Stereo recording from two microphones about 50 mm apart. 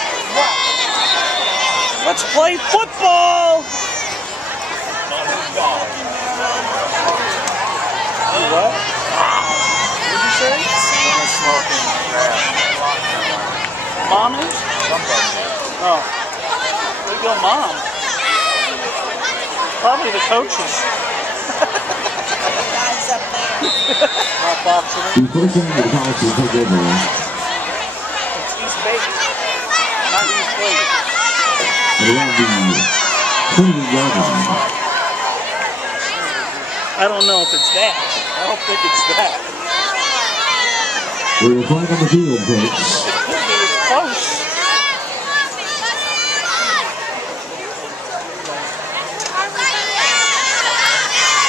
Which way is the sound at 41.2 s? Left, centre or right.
Centre.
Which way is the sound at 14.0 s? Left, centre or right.
Right.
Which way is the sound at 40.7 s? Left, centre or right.
Centre.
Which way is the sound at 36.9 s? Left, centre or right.
Centre.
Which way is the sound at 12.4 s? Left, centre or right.
Centre.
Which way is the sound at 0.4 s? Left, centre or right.
Centre.